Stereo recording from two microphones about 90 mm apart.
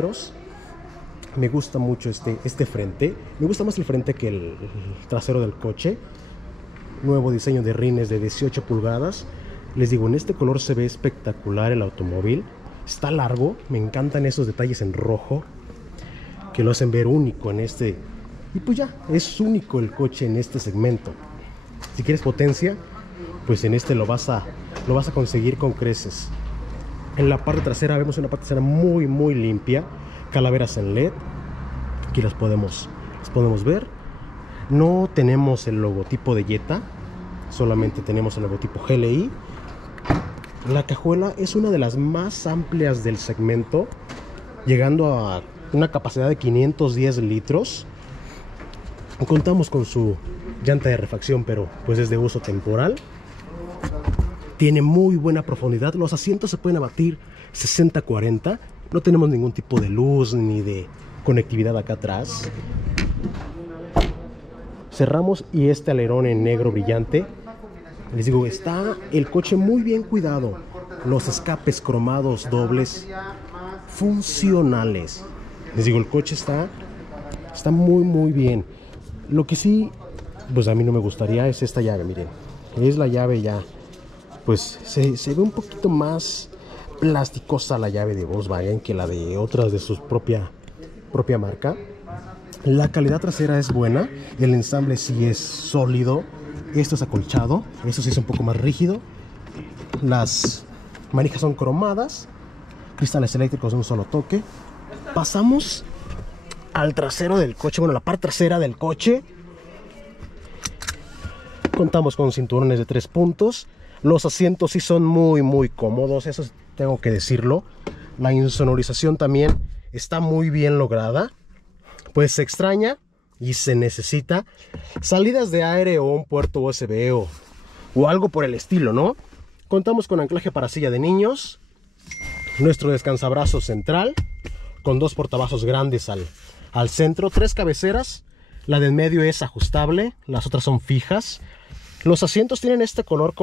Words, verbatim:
Me gusta mucho este, este frente. Me gusta más el frente que el, el trasero del coche. Nuevo diseño de rines de dieciocho pulgadas. Les digo, en este color se ve espectacular el automóvil. Está largo. Me encantan esos detalles en rojo que lo hacen ver único en este. Y pues ya, es único el coche en este segmento. Si quieres potencia, pues en este lo vas a, lo vas a conseguir con creces. En la parte trasera vemos una parte trasera muy muy limpia. Calaveras en L E D. Aquí las podemos, las podemos ver. No tenemos el logotipo de Jetta, solamente tenemos el logotipo G L I. La cajuela es una de las más amplias del segmento, llegando a una capacidad de quinientos diez litros. Contamos con su llanta de refacción, pero pues es de uso temporal. Tiene muy buena profundidad. Los asientos se pueden abatir sesenta cuarenta. No tenemos ningún tipo de luz ni de conectividad acá atrás. Cerramos y este alerón en negro brillante. Les digo, está el coche muy bien cuidado. Los escapes cromados dobles funcionales. Les digo, el coche está, está muy muy bien. Lo que sí, pues a mí no me gustaría es esta llave, miren. Es la llave ya, pues se, se ve un poquito más plasticosa la llave de Volkswagen que la de otras de su propia, propia marca. La calidad trasera es buena, el ensamble sí es sólido. Esto es acolchado, esto sí es un poco más rígido. Las manijas son cromadas, cristales eléctricos de un solo toque. Pasamos al trasero del coche, bueno, la parte trasera del coche. Contamos con cinturones de tres puntos. Los asientos sí son muy muy cómodos, eso tengo que decirlo. La insonorización también está muy bien lograda. Pues se extraña y se necesita salidas de aire o un puerto U S B o, o algo por el estilo, ¿no? Contamos con anclaje para silla de niños. Nuestro descansabrazos central con dos portavasos grandes al, al centro. Tres cabeceras. La de en medio es ajustable, las otras son fijas. Los asientos tienen este color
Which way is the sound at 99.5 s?
5° right (ahead or behind).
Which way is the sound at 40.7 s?
45° right (ahead or behind).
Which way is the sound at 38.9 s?
50° right (ahead or behind).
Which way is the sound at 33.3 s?
40° right (ahead or behind).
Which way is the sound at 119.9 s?
Centre (ahead or behind).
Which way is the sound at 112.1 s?
Centre (ahead or behind).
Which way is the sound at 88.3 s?
35° right (ahead or behind).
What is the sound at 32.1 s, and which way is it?
Speech, 25° right (ahead or behind).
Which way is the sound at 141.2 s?
Centre (ahead or behind).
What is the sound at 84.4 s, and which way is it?
Speech, 35° right (ahead or behind).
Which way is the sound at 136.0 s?
Centre (ahead or behind).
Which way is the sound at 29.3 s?
35° right (ahead or behind).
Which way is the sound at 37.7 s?
40° right (ahead or behind).